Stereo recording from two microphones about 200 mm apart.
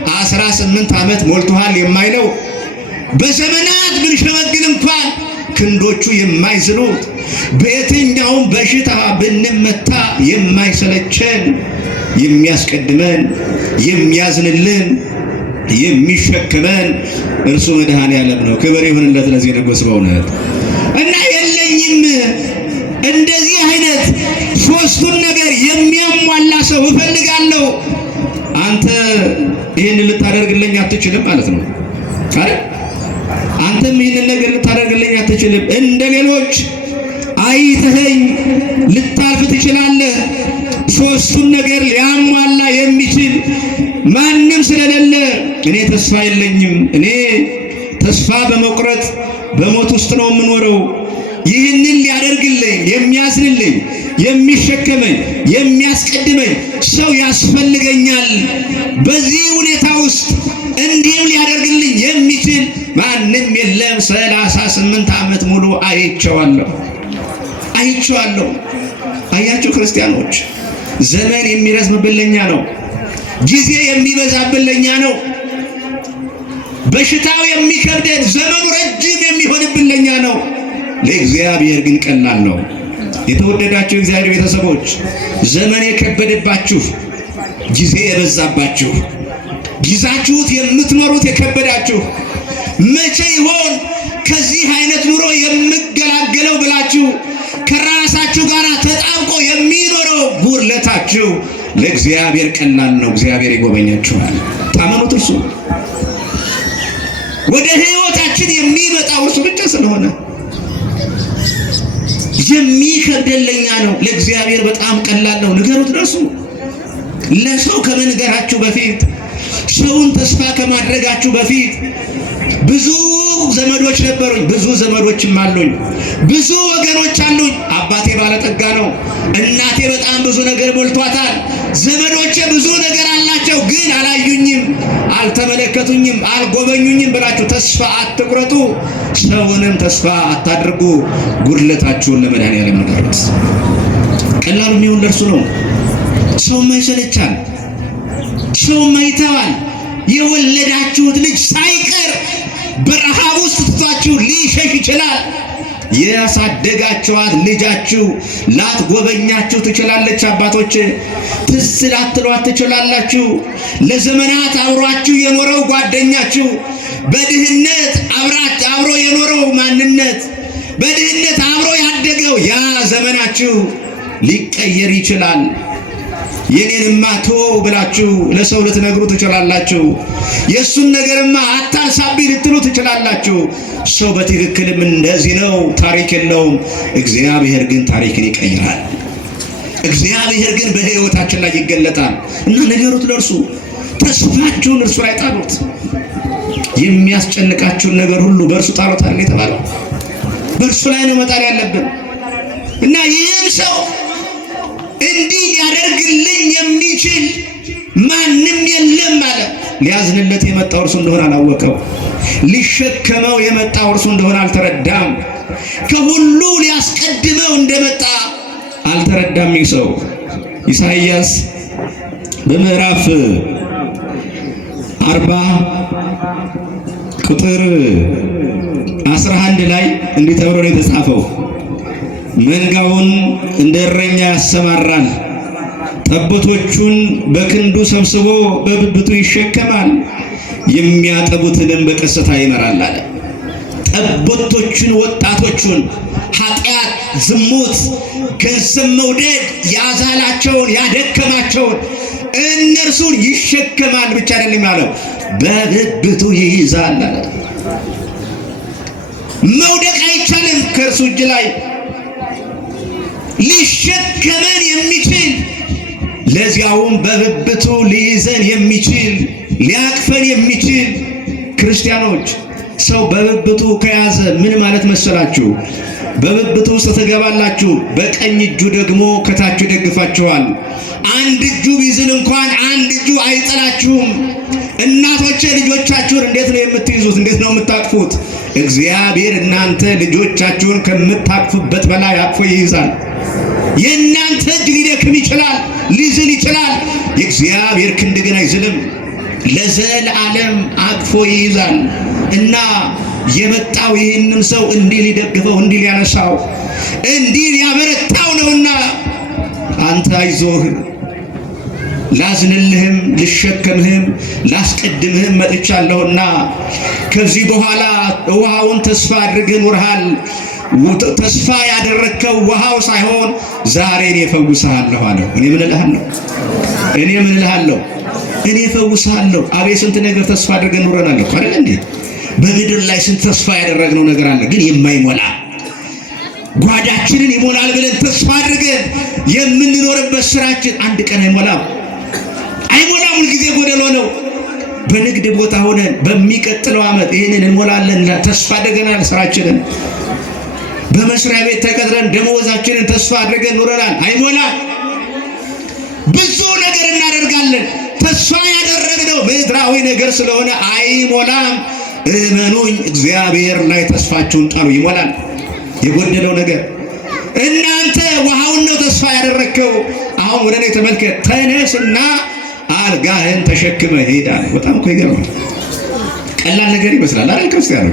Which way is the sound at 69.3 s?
45° left (ahead or behind).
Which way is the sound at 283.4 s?
50° left (ahead or behind).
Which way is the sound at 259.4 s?
45° left (ahead or behind).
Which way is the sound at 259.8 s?
45° left (ahead or behind).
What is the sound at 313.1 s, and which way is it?
A man's voice, 45° left (ahead or behind).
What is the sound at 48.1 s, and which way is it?
A man's voice, 45° left (ahead or behind).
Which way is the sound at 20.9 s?
45° left (ahead or behind).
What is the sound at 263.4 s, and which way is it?
Music, 45° left (ahead or behind).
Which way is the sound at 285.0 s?
45° left (ahead or behind).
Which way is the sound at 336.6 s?
45° left (ahead or behind).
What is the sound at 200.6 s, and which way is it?
Speech, 45° left (ahead or behind).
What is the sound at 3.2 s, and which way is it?
Music, 45° left (ahead or behind).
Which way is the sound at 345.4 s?
50° left (ahead or behind).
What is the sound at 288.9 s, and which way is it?
Music, 45° left (ahead or behind).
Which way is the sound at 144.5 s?
45° left (ahead or behind).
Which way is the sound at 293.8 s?
50° left (ahead or behind).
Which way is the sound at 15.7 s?
45° left (ahead or behind).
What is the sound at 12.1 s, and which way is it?
Music, 45° left (ahead or behind).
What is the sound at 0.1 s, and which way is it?
Music, 45° left (ahead or behind).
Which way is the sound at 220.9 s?
45° left (ahead or behind).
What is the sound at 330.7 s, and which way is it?
A man's voice, 45° left (ahead or behind).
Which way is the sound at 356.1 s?
50° left (ahead or behind).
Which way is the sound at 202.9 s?
45° left (ahead or behind).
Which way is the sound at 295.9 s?
45° left (ahead or behind).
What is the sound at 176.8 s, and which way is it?
A man's voice, 45° left (ahead or behind).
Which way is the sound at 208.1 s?
50° left (ahead or behind).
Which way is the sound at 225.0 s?
45° left (ahead or behind).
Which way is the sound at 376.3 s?
45° left (ahead or behind).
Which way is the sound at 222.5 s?
45° left (ahead or behind).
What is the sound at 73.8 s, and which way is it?
A man's voice, 45° left (ahead or behind).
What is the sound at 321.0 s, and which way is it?
A man's voice, 45° left (ahead or behind).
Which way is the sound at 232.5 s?
45° left (ahead or behind).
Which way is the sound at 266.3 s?
45° left (ahead or behind).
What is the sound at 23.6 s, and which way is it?
Music, 45° left (ahead or behind).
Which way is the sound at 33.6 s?
45° left (ahead or behind).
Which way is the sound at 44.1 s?
50° left (ahead or behind).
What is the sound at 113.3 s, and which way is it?
A man's voice, 45° left (ahead or behind).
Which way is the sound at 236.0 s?
45° left (ahead or behind).